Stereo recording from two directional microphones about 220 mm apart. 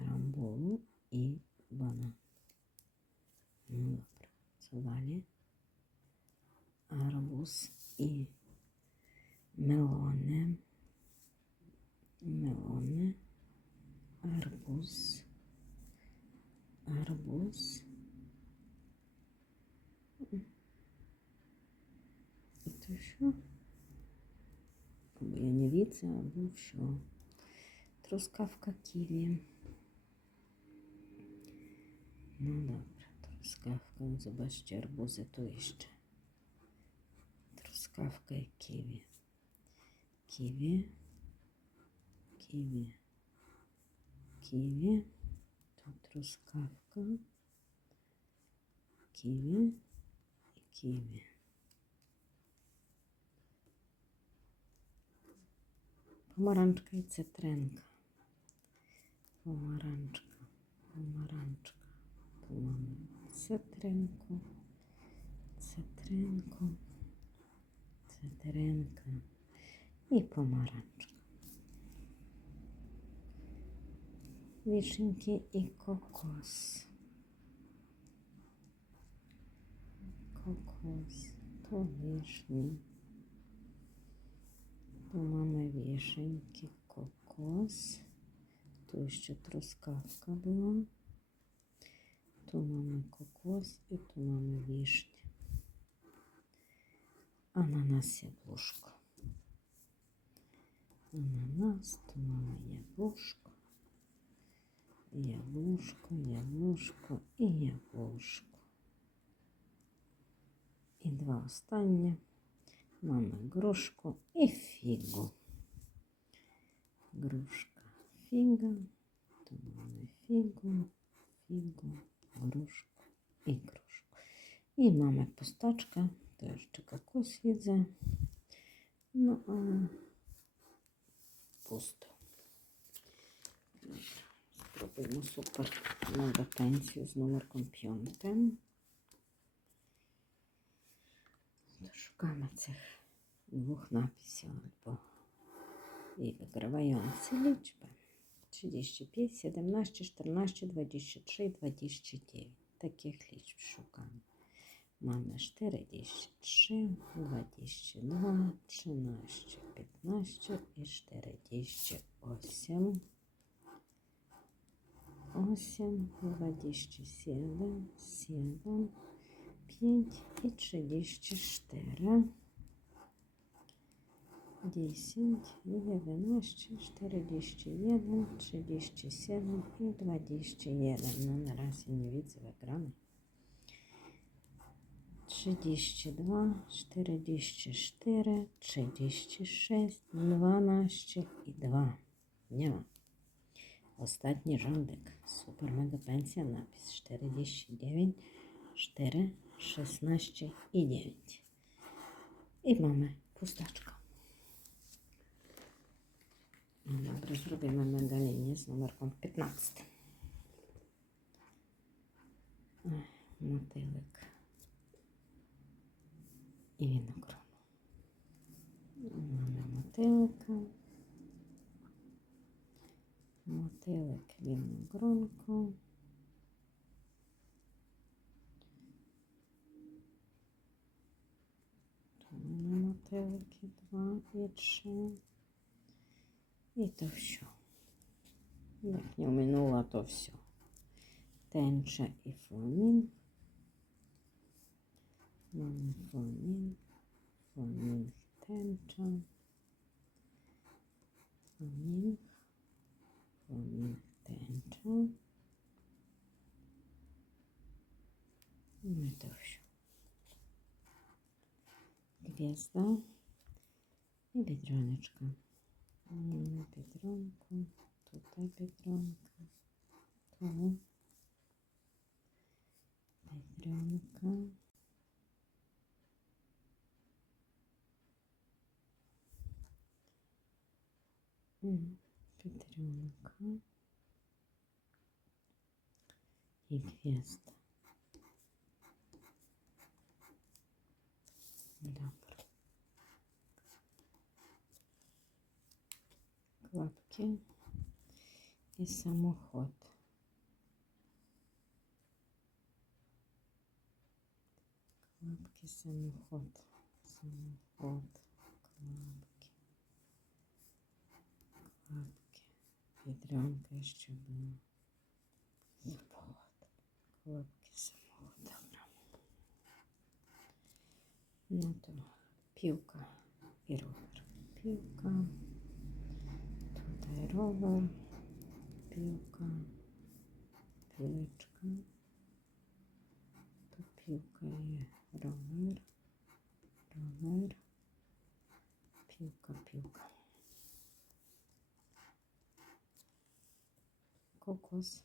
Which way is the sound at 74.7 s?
15° left (ahead or behind).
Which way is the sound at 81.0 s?
20° left (ahead or behind).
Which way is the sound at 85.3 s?
20° left (ahead or behind).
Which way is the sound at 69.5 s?
15° left (ahead or behind).